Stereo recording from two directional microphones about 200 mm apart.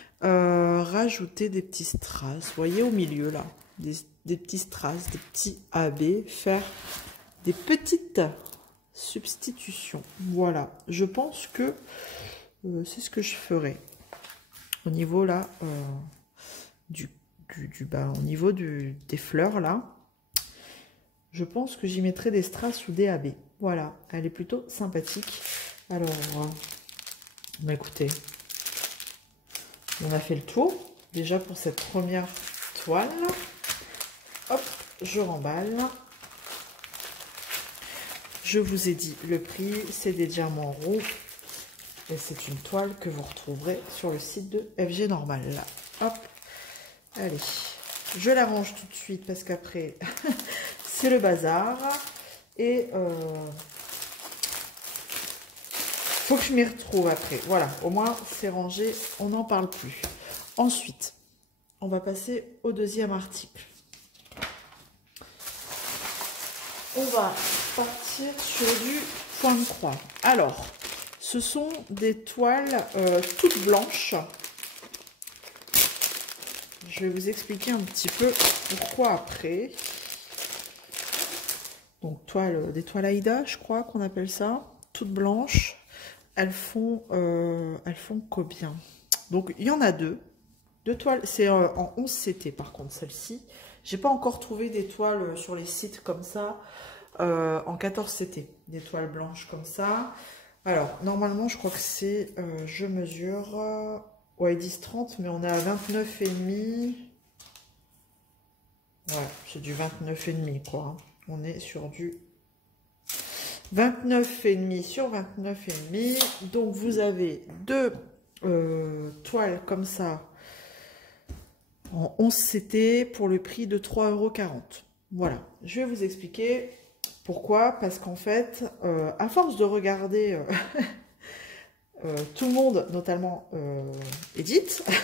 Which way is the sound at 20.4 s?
40° left (ahead or behind).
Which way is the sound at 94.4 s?
30° left (ahead or behind).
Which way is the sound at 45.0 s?
40° left (ahead or behind).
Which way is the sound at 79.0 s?
45° left (ahead or behind).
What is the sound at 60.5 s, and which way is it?
A woman's voice, 40° left (ahead or behind).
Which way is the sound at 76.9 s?
40° left (ahead or behind).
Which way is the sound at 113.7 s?
40° left (ahead or behind).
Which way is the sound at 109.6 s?
40° left (ahead or behind).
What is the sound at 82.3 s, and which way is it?
Speech, 40° left (ahead or behind).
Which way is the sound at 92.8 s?
15° left (ahead or behind).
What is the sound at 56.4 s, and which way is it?
Speech, 40° left (ahead or behind).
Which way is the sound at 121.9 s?
45° left (ahead or behind).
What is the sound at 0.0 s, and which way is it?
A woman's voice, 45° left (ahead or behind).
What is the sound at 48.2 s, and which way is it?
Speech, 45° left (ahead or behind).